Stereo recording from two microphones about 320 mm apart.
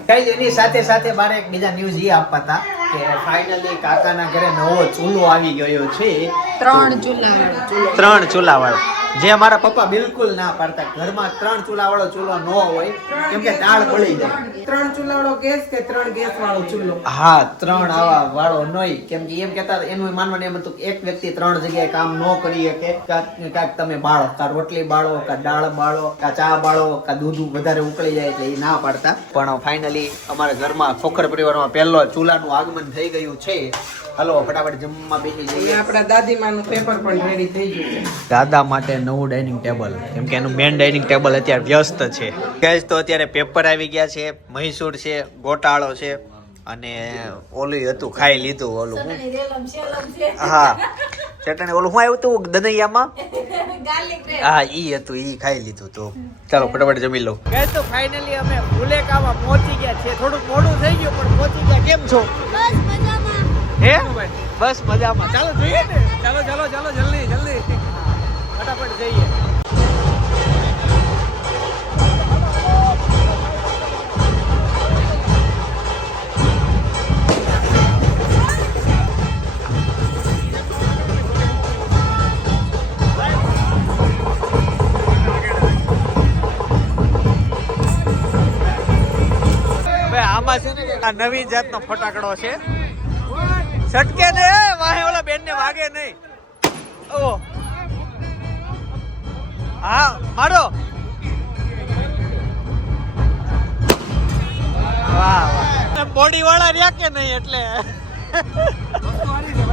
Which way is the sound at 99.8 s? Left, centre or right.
Centre.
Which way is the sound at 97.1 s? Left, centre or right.
Centre.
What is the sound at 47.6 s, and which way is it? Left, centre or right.
Speech, centre.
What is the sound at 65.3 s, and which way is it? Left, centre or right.
Speech, left.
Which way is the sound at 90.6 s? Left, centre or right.
Centre.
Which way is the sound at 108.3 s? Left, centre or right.
Centre.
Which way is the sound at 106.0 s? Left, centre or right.
Right.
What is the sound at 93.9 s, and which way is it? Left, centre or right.
A man's voice, centre.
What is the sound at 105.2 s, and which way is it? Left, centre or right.
A man's voice, centre.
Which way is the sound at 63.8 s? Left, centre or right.
Centre.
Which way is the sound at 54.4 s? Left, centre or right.
Centre.